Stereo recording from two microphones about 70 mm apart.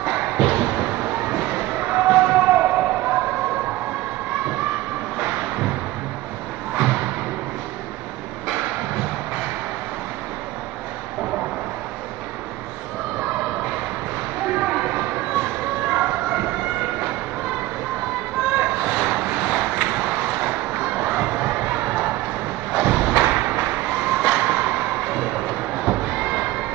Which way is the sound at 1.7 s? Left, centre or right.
Centre.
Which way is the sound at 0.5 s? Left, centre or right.
Centre.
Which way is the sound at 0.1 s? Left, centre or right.
Right.